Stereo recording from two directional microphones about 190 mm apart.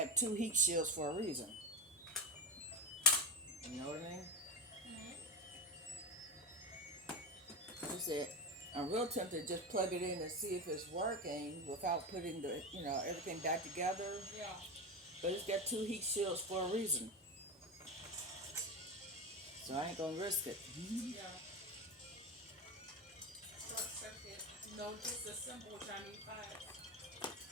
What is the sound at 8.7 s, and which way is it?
Speech, 35° right (ahead or behind).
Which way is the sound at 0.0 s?
40° right (ahead or behind).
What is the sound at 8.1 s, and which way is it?
Speech, 20° right (ahead or behind).